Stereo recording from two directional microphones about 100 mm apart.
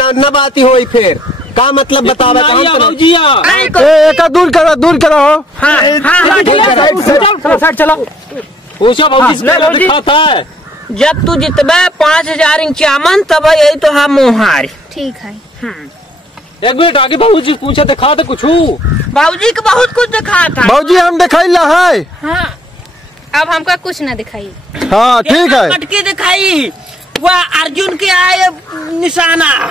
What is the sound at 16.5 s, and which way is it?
A man's voice, 60° left (ahead or behind).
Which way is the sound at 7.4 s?
15° left (ahead or behind).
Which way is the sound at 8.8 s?
55° left (ahead or behind).